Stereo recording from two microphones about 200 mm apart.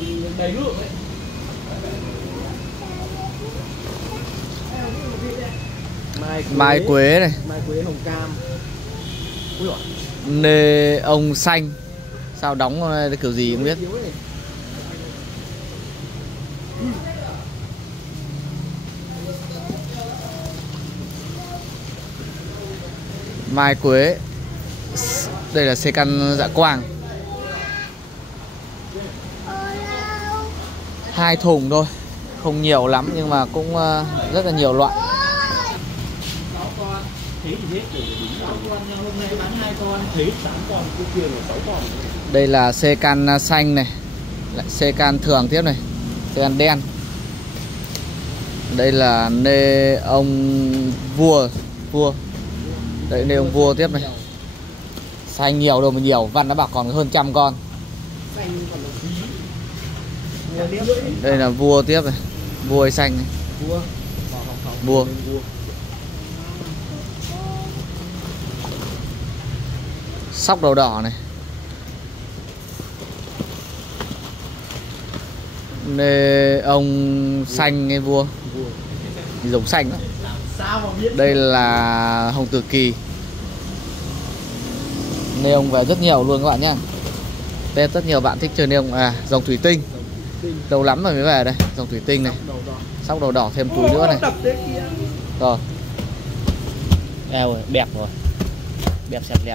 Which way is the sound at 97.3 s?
35° right (ahead or behind).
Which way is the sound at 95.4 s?
25° right (ahead or behind).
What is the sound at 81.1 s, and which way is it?
Speech, 15° right (ahead or behind).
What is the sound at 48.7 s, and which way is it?
Speech, 20° right (ahead or behind).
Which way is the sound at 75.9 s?
20° right (ahead or behind).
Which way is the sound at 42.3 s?
20° right (ahead or behind).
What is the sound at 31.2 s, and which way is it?
Speech, 20° right (ahead or behind).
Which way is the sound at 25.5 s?
15° right (ahead or behind).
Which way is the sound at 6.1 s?
15° right (ahead or behind).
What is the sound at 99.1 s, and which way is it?
Speech, 35° right (ahead or behind).